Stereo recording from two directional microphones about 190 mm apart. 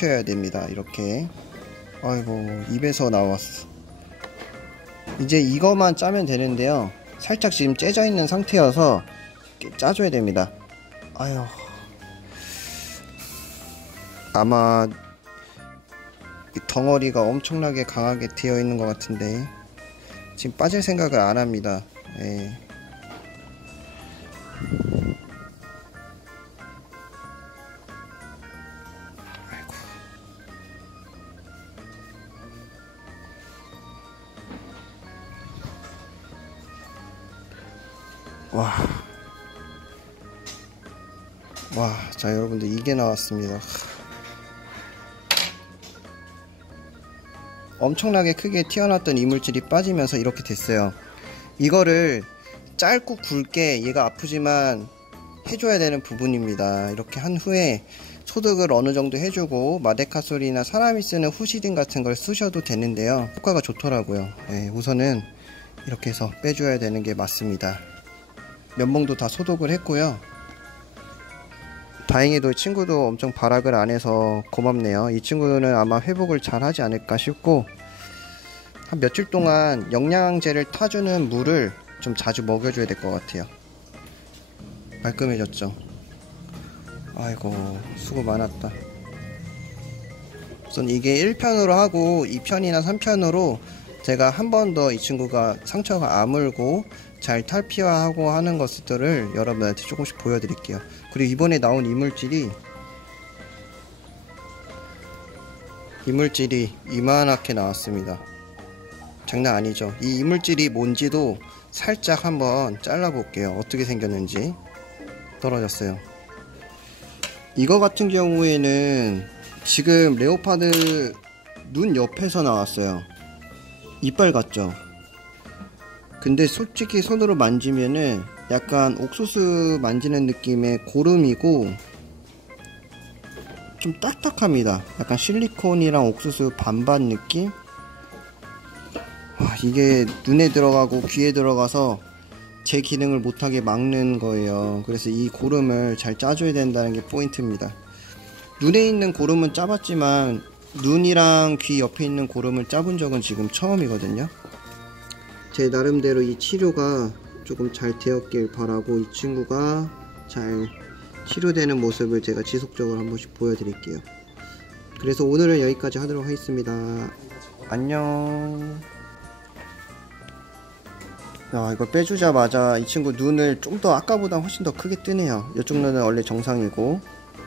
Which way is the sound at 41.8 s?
50° left (ahead or behind).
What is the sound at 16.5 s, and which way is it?
Speech, 50° left (ahead or behind).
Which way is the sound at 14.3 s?
50° left (ahead or behind).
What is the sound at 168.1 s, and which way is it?
Speech, 25° right (ahead or behind).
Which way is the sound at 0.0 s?
50° left (ahead or behind).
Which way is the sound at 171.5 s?
25° right (ahead or behind).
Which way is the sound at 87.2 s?
60° left (ahead or behind).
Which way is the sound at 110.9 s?
55° left (ahead or behind).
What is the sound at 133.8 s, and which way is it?
Speech, 45° right (ahead or behind).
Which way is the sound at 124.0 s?
40° right (ahead or behind).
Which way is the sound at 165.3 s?
20° right (ahead or behind).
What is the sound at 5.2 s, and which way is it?
Speech, 45° left (ahead or behind).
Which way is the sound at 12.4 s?
50° left (ahead or behind).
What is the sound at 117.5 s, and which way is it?
Speech, 45° right (ahead or behind).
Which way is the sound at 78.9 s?
50° left (ahead or behind).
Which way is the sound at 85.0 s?
50° left (ahead or behind).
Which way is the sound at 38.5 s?
50° left (ahead or behind).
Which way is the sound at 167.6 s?
10° right (ahead or behind).